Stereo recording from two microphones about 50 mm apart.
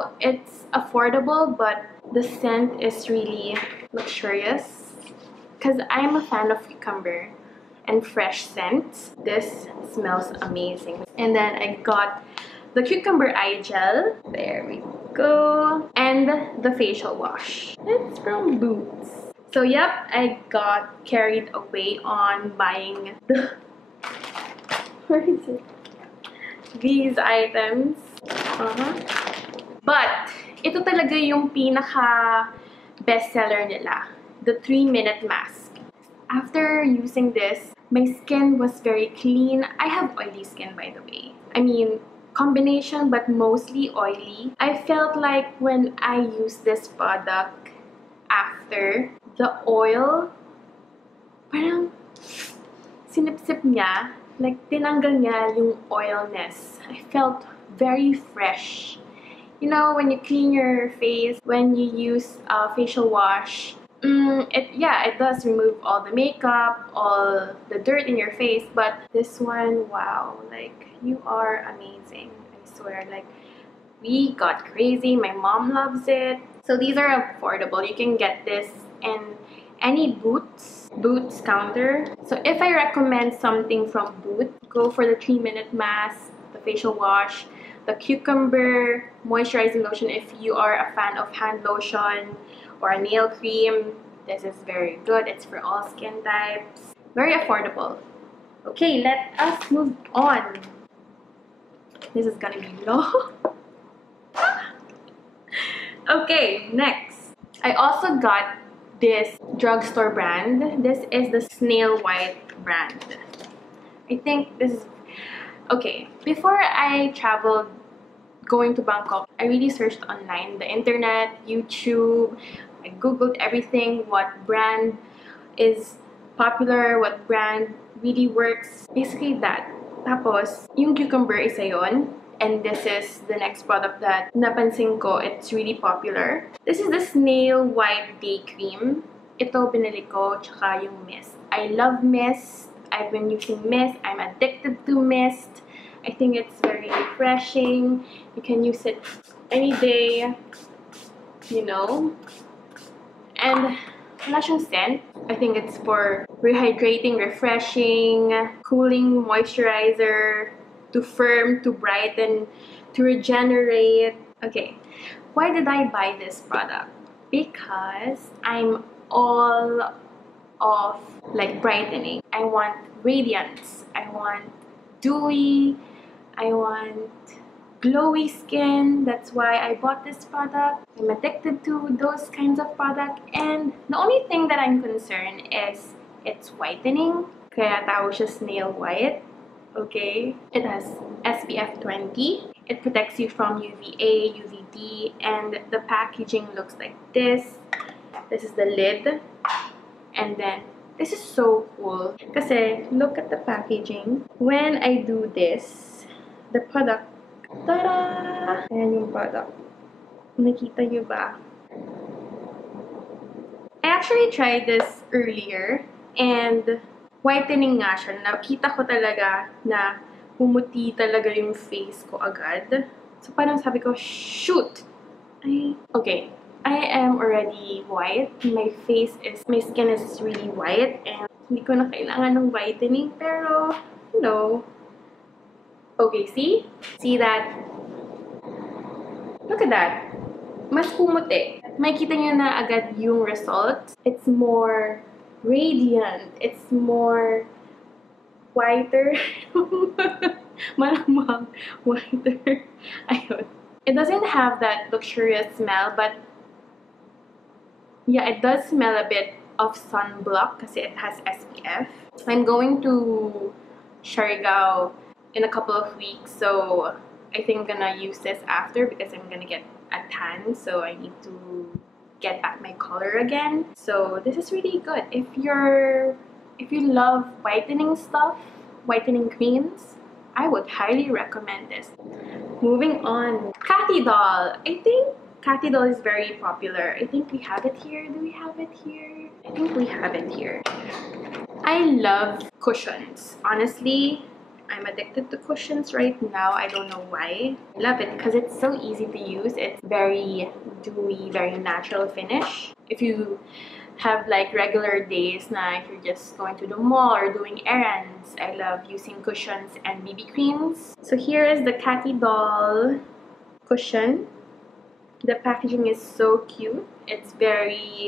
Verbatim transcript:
It's affordable, but the scent is really luxurious. Because I'm a fan of cucumber and fresh scents, this smells amazing. And then I got the cucumber eye gel. There we go. And the facial wash. It's from Boots. So yep, I got carried away on buying the where is it? These items. Uh-huh. But ito talaga yung pinaka bestseller nila, the three minute mask. After using this, my skin was very clean. I have oily skin, by the way. I mean, combination but mostly oily. I felt like when I used this product after, the oil parang sinip-sip niya, like tinanggal niya yung oilness. I felt very fresh. You know, when you clean your face, when you use a facial wash, mm, it yeah, it does remove all the makeup, all the dirt in your face. But this one, wow, like you are amazing. I swear, like we got crazy. My mom loves it. So these are affordable. You can get this in any Boots Boots counter. So if I recommend something from Boots, go for the three minute mask, the facial wash, the cucumber moisturizing lotion. If you are a fan of hand lotion or a nail cream, this is very good. It's for all skin types. Very affordable. Okay, let us move on. This is gonna be long. Okay, next. I also got this drugstore brand. This is the Snail White brand. I think this is... Okay, before I traveled going to Bangkok, I really searched online, the internet, YouTube. I googled everything, what brand is popular, what brand really works. Basically that. Tapos, yung cucumber isa yun. And this is the next product that napansin ko, it's really popular. This is the Snail White Day Cream. Ito binili ko, tsaka yung mist. I love mist. I've been using mist. I'm addicted to mist. I think it's very refreshing. You can use it any day, you know. And wala siyang scent. I think it's for rehydrating, refreshing, cooling moisturizer, to firm, to brighten, to regenerate. Okay, why did I buy this product? Because I'm all of like brightening. I want radiance. I want dewy. I want glowy skin. That's why I bought this product. I'm addicted to those kinds of product, and the only thing that I'm concerned is it's whitening. Kaya tawag siya snail white. Okay, it has S P F twenty. It protects you from U V A, U V D, and the packaging looks like this. This is the lid, and then this is so cool. Kasi look at the packaging. When I do this, the product, ta-da! Ayan yung product. Nakita nyo ba? I actually tried this earlier, and whitening nga siya. Nakita ko talaga na pumuti talaga yung face ko agad. So parang sabi ko, shoot! I, okay, I am already white. My face is, my skin is really white, and hindi ko na kailangan ng whitening, pero, you know. Okay, see? See that? Look at that. Mas pumuti. Makikita nyo na agad yung result. It's more radiant. It's more whiter. Malamang whiter. Ayun. It doesn't have that luxurious smell, but yeah, it does smell a bit of sunblock kasi it has S P F. I'm going to Siargao in a couple of weeks, so I think I'm gonna use this after because I'm gonna get a tan, so I need to get back my color again. So this is really good if you're if you love whitening stuff, whitening creams. I would highly recommend this. Moving on, Cathy Doll. I think Cathy Doll is very popular. I think we have it here. Do we have it here? I think we have it here. I love cushions. Honestly, I'm addicted to cushions right now. I don't know why. I love it because it's so easy to use. It's very dewy, very natural finish. If you have like regular days na if you're just going to the mall or doing errands, I love using cushions and B B creams. So here is the Cathy Doll cushion. The packaging is so cute. It's very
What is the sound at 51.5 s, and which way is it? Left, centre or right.
Speech, centre.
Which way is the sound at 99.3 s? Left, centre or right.
Right.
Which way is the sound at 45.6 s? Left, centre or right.
Centre.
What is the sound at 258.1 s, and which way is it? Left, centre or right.
Speech, centre.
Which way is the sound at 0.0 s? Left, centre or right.
Centre.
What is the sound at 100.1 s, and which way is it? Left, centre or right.
A woman's voice, centre.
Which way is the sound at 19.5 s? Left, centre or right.
Centre.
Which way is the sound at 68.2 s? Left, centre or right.
Centre.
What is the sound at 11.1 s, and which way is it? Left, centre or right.
A woman's voice, centre.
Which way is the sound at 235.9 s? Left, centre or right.
Centre.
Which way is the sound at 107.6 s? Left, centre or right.
Centre.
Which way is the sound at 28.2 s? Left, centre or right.
Centre.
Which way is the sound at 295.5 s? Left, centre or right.
Centre.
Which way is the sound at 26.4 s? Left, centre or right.
Centre.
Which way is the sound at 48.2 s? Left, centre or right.
Centre.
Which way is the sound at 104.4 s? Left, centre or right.
Centre.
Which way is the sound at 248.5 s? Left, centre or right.
Centre.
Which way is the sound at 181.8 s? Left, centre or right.
Centre.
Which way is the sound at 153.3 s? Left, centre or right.
Centre.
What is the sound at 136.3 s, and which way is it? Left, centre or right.
A woman's voice, centre.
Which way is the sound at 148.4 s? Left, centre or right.
Centre.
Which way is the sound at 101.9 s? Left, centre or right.
Centre.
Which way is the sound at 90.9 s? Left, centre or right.
Centre.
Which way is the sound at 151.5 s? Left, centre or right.
Centre.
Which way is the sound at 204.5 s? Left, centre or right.
Centre.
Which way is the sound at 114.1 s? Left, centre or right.
Centre.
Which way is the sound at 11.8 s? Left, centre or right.
Centre.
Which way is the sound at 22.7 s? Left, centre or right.
Centre.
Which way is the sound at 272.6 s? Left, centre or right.
Centre.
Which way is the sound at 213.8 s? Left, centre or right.
Centre.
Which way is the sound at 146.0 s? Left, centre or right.
Centre.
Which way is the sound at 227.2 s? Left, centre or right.
Centre.